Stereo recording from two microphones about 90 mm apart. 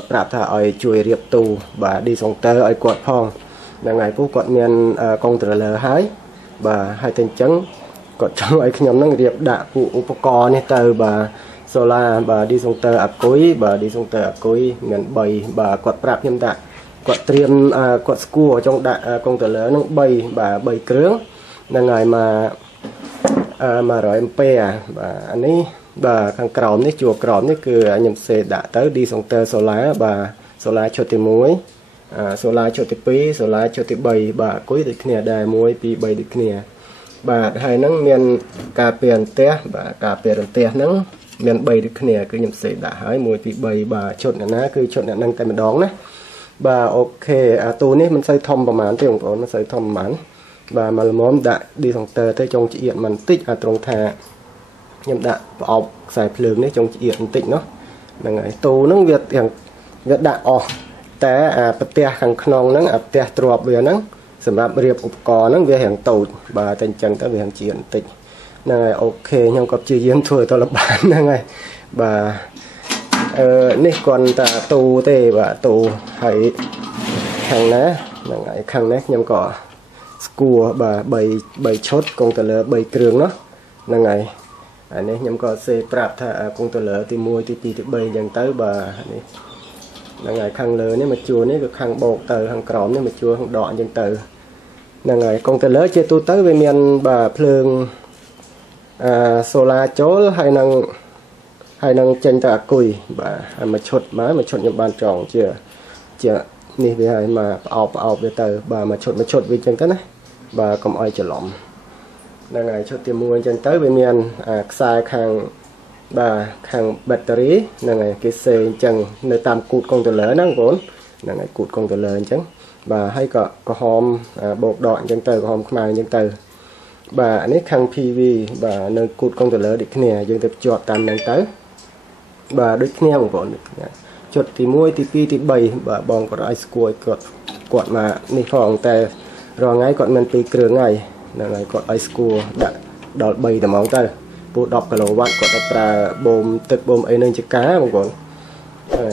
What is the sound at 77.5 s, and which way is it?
Speech, 35° right (ahead or behind).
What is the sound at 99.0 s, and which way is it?
Speech, 20° right (ahead or behind).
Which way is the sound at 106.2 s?
35° right (ahead or behind).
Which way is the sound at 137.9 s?
20° right (ahead or behind).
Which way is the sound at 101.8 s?
25° right (ahead or behind).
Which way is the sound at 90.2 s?
30° right (ahead or behind).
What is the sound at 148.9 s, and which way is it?
Speech, 5° left (ahead or behind).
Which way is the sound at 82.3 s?
25° right (ahead or behind).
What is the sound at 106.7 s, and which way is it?
Speech, 35° right (ahead or behind).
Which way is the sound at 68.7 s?
40° right (ahead or behind).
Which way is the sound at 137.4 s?
Centre (ahead or behind).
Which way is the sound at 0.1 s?
20° right (ahead or behind).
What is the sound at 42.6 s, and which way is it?
Speech, 15° right (ahead or behind).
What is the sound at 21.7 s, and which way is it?
Speech, 15° right (ahead or behind).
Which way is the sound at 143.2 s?
20° right (ahead or behind).